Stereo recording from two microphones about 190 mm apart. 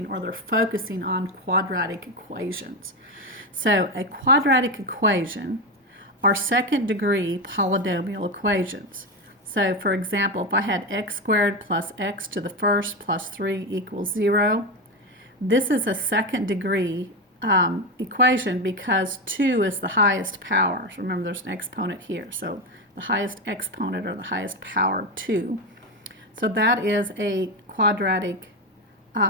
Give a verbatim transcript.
or they're focusing on quadratic equations. So a quadratic equation are second degree polynomial equations. So for example, if I had x squared plus x to the first plus three equals zero, this is a second degree um, equation because two is the highest power. So remember, there's an exponent here. So the highest exponent or the highest power two. So that is a quadratic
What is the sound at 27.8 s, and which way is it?
Speech, 70° right (ahead or behind).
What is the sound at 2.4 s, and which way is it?
Speech, 90° right.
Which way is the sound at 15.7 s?
90° right.